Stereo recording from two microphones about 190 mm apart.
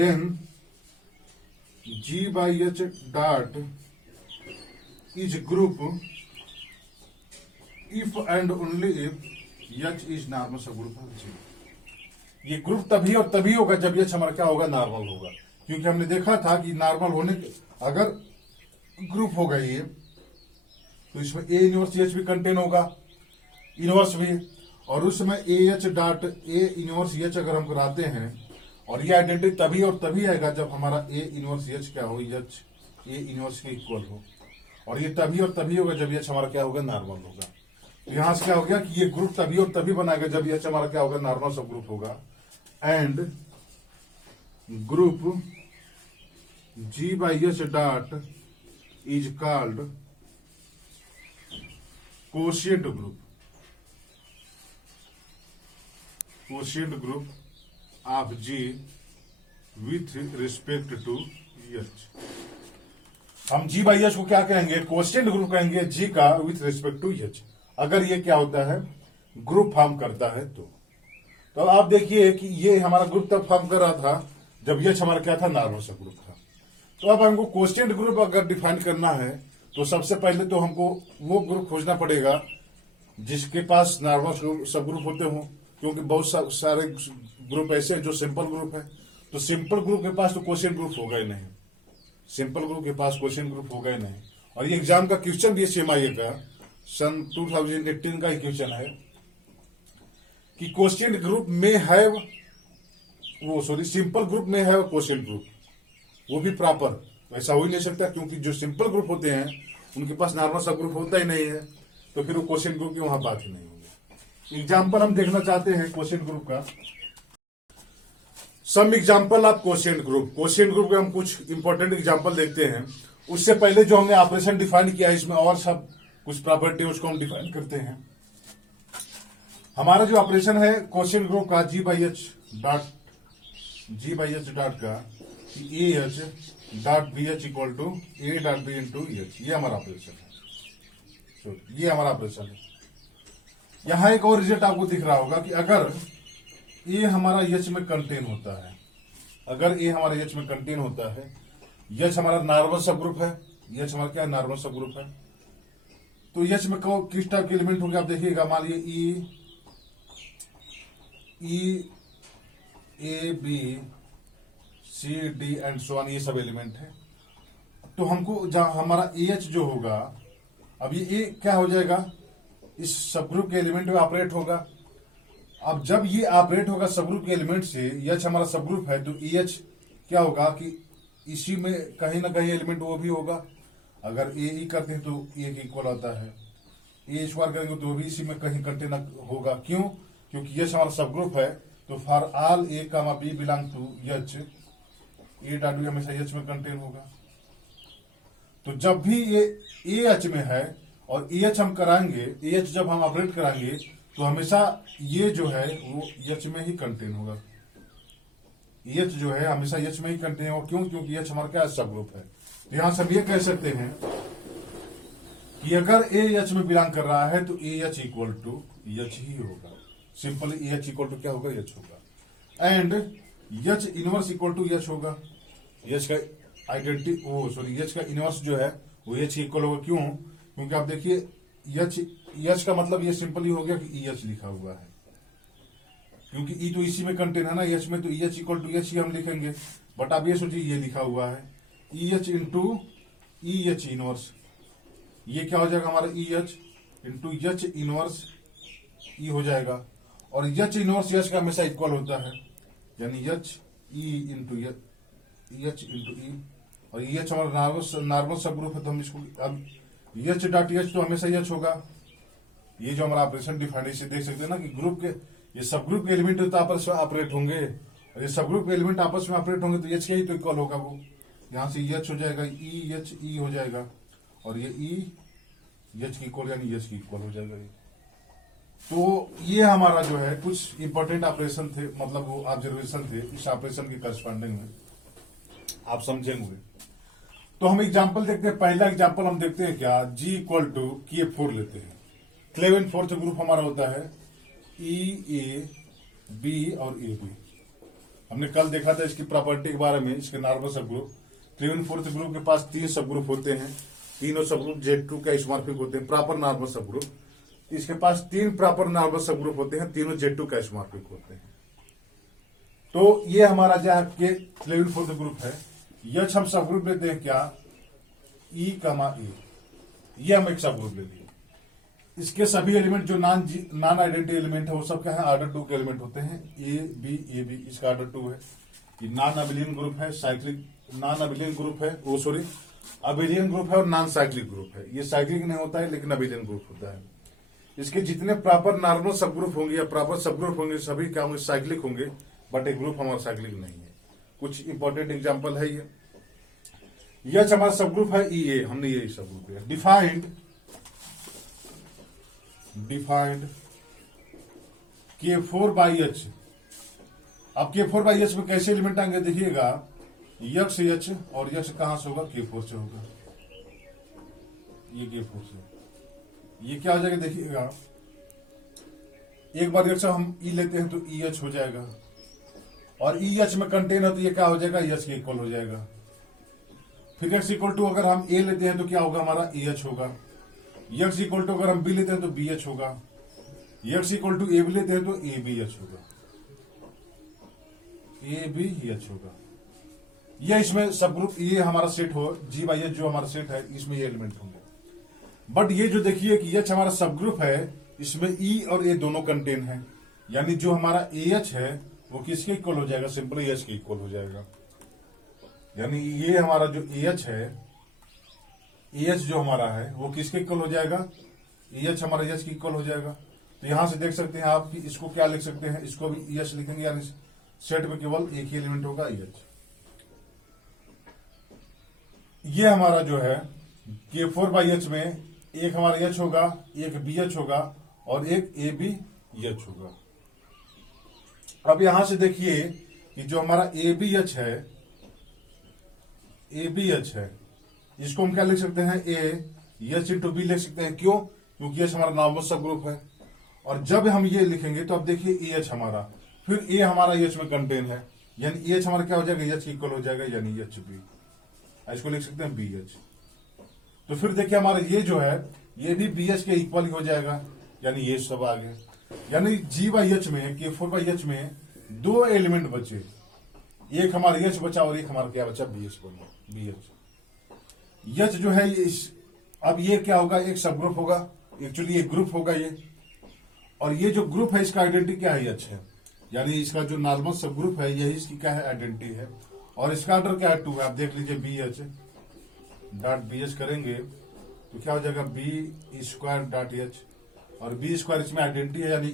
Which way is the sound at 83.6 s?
30° right (ahead or behind).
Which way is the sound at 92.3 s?
35° right (ahead or behind).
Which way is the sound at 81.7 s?
35° right (ahead or behind).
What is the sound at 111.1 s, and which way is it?
A man's voice, 15° right (ahead or behind).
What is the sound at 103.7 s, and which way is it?
Speech, 30° right (ahead or behind).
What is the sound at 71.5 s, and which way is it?
A man's voice, 30° right (ahead or behind).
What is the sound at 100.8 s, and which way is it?
Speech, 30° right (ahead or behind).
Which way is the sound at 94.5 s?
35° right (ahead or behind).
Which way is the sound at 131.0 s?
30° right (ahead or behind).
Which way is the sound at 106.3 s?
30° right (ahead or behind).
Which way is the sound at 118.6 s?
20° right (ahead or behind).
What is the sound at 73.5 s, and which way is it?
A man's voice, 25° right (ahead or behind).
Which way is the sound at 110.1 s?
25° right (ahead or behind).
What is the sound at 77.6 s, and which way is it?
A man's voice, 35° right (ahead or behind).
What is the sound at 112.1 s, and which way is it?
A man's voice, 25° right (ahead or behind).